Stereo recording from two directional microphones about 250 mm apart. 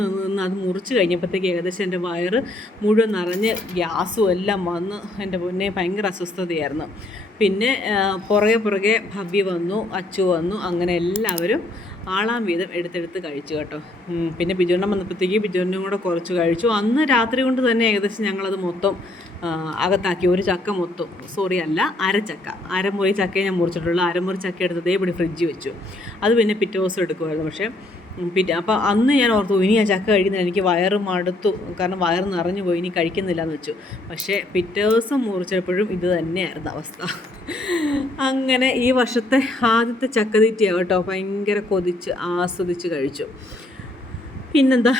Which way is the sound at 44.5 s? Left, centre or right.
Centre.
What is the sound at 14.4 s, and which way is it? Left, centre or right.
Speech, centre.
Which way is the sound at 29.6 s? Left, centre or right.
Right.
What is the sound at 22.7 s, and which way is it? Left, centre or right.
Speech, centre.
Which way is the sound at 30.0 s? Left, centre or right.
Centre.